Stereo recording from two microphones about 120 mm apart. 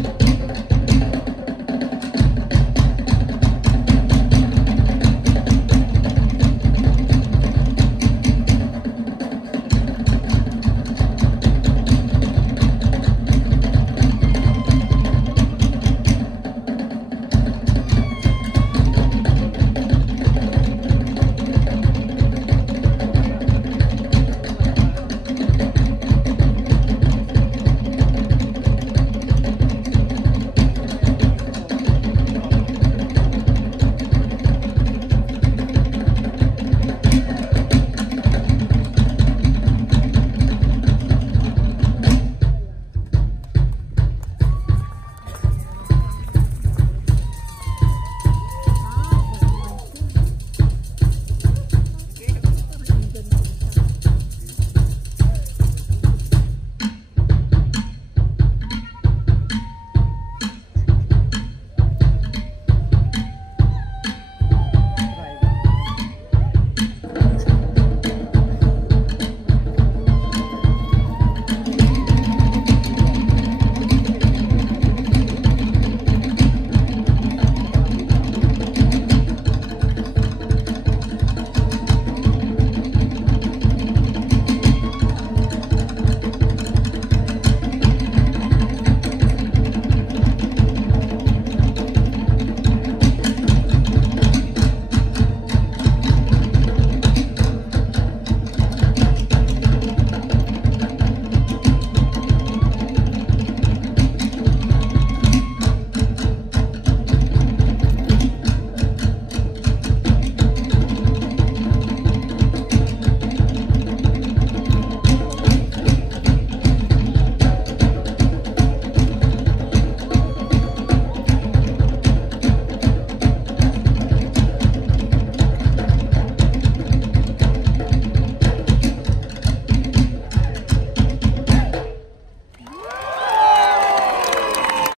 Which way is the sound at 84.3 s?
25° left (ahead or behind).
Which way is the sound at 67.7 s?
30° left (ahead or behind).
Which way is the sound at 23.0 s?
40° left (ahead or behind).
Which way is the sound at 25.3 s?
30° left (ahead or behind).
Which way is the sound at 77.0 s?
25° left (ahead or behind).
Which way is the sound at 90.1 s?
25° left (ahead or behind).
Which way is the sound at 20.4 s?
35° left (ahead or behind).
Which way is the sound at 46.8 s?
30° left (ahead or behind).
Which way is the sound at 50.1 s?
35° left (ahead or behind).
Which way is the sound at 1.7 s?
40° left (ahead or behind).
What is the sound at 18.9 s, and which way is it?
Music, 40° left (ahead or behind).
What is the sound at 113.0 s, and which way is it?
Music, 25° left (ahead or behind).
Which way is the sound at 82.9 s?
25° left (ahead or behind).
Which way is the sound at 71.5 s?
25° left (ahead or behind).